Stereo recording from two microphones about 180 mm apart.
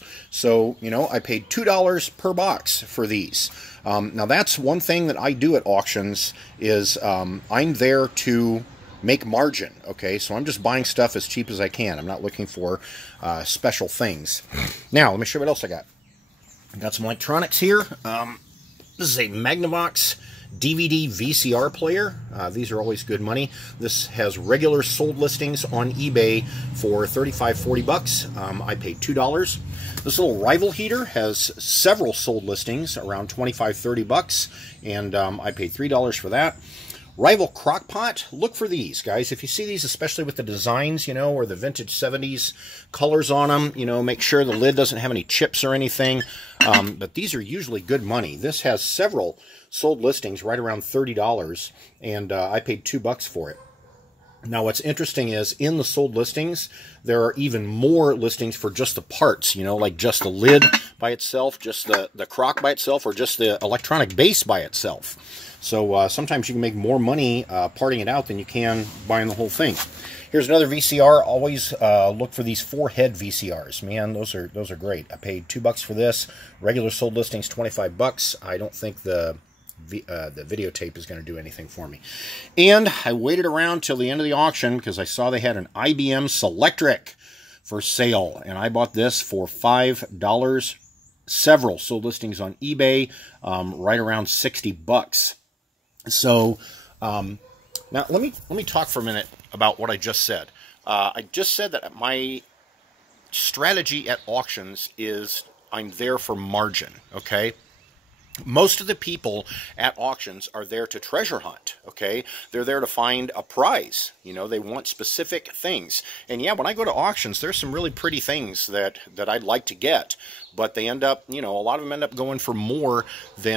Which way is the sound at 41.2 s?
5° right (ahead or behind).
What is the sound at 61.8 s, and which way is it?
Speech, centre (ahead or behind).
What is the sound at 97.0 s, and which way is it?
Speech, centre (ahead or behind).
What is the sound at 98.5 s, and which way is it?
Speech, 25° right (ahead or behind).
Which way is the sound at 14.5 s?
15° left (ahead or behind).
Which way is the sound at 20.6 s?
Centre (ahead or behind).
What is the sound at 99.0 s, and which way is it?
Speech, 5° left (ahead or behind).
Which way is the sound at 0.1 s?
5° right (ahead or behind).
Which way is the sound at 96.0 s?
20° right (ahead or behind).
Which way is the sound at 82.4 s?
Centre (ahead or behind).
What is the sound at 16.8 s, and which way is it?
Speech, 5° right (ahead or behind).